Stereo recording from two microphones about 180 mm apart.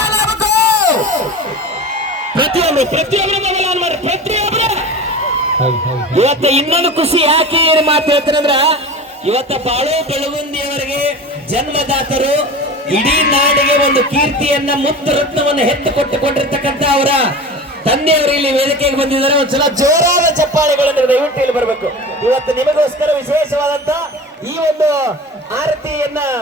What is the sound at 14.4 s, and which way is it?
Speech, 35° right (ahead or behind).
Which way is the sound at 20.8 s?
10° right (ahead or behind).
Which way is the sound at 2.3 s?
30° right (ahead or behind).